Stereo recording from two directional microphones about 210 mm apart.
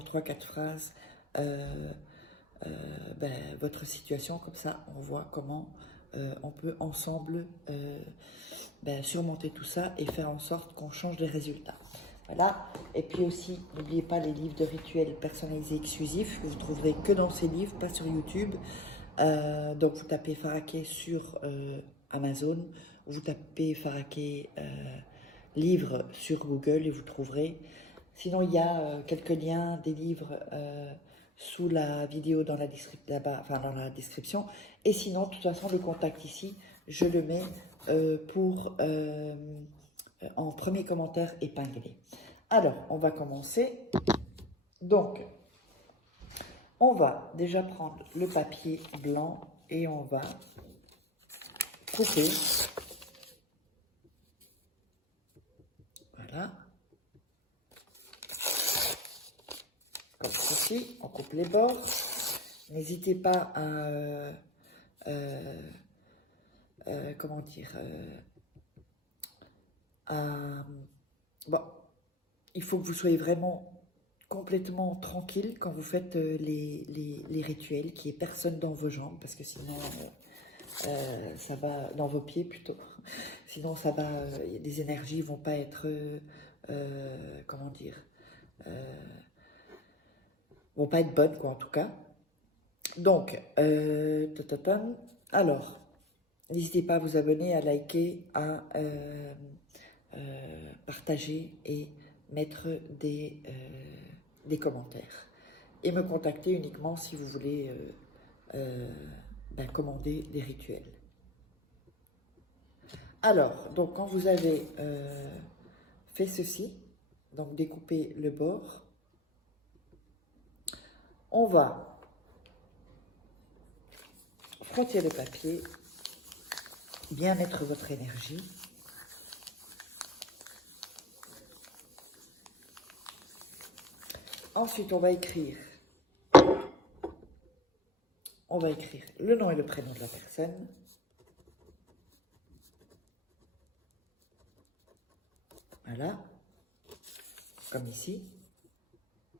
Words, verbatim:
trois quatre phrases euh, euh, ben, votre situation, comme ça on voit comment euh, on peut ensemble euh, ben, surmonter tout ça et faire en sorte qu'on change les résultats. Voilà, et puis aussi, n'oubliez pas les livres de rituels personnalisés exclusifs que vous trouverez que dans ces livres, pas sur YouTube. Euh, donc vous tapez Faraké sur euh, Amazon, vous tapez Faraké euh, livre sur Google et vous trouverez. Sinon, il y a euh, quelques liens des livres euh, sous la vidéo dans la, là-bas, enfin, dans la description. Et sinon, de toute façon, le contact ici, je le mets euh, pour... Euh, en premier commentaire épinglé. Alors, on va commencer. Donc, on va déjà prendre le papier blanc et on va couper. Voilà. Comme ceci, on coupe les bords. N'hésitez pas à... Euh, euh, euh, comment dire euh, Euh, bon, il faut que vous soyez vraiment complètement tranquille quand vous faites euh, les, les, les rituels, qu'il n'y ait personne dans vos jambes, parce que sinon euh, euh, ça va, dans vos pieds plutôt, sinon ça va, euh, les énergies vont pas être, euh, euh, comment dire, euh, vont pas être bonnes quoi en tout cas. Donc, euh, tatatam, alors, n'hésitez pas à vous abonner, à liker, à euh, euh, partager et mettre des, euh, des commentaires. Et me contacter uniquement si vous voulez euh, euh, ben, commander des rituels. Alors, donc quand vous avez euh, fait ceci, donc découper le bord, on va frotter le papier, bien mettre votre énergie. Ensuite, on va écrire, on va écrire le nom et le prénom de la personne. Voilà, comme ici.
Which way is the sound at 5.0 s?
45° left (ahead or behind).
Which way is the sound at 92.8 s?
50° left (ahead or behind).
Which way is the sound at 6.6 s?
60° left (ahead or behind).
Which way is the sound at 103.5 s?
35° left (ahead or behind).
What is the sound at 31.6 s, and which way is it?
Mantra, 40° left (ahead or behind).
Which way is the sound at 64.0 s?
55° left (ahead or behind).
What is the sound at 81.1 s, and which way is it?
Speech, 45° left (ahead or behind).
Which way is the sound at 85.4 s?
60° left (ahead or behind).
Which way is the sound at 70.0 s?
55° left (ahead or behind).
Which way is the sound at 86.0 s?
45° left (ahead or behind).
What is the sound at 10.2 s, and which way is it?
Speech, 60° left (ahead or behind).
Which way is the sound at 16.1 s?
40° left (ahead or behind).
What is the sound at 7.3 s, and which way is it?
Speech, 35° left (ahead or behind).